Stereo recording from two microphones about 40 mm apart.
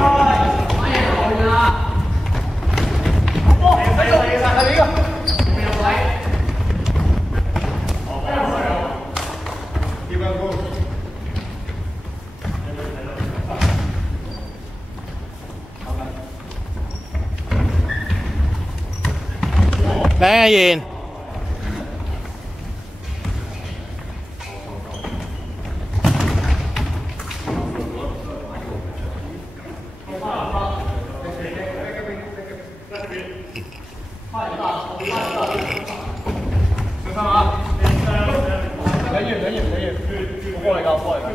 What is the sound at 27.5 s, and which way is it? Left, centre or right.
Thump, centre.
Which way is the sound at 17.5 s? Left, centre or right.
Centre.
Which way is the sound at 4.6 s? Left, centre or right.
Centre.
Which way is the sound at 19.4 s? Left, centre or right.
Centre.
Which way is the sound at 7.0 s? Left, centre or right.
Centre.